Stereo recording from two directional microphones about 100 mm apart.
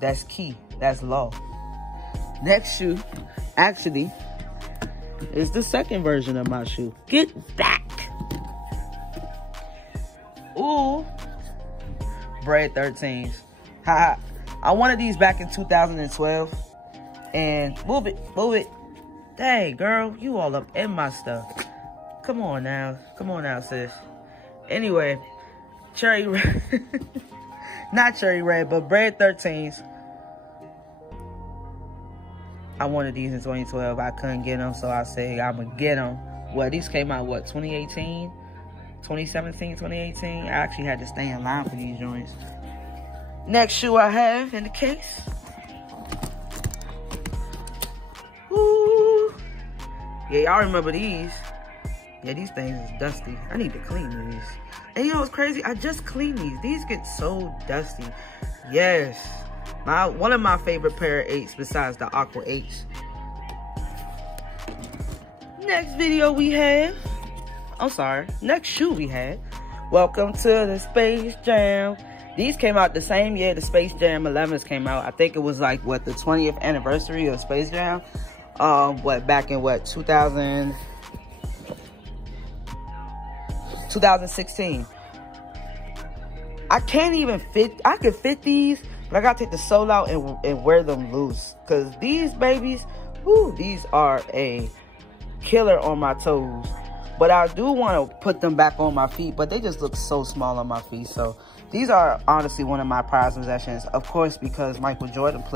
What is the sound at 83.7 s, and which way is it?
Music, 45° right (ahead or behind).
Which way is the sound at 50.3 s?
20° right (ahead or behind).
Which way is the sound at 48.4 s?
20° right (ahead or behind).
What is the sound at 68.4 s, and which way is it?
Speech, 15° right (ahead or behind).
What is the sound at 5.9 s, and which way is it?
A man's voice, centre (ahead or behind).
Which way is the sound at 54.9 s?
30° right (ahead or behind).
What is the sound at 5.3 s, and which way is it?
Speech, 20° right (ahead or behind).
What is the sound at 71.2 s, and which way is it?
Speech, 15° right (ahead or behind).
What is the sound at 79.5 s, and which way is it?
Speech, 40° right (ahead or behind).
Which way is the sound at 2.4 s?
35° right (ahead or behind).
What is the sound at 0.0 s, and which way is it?
A man's voice, 25° right (ahead or behind).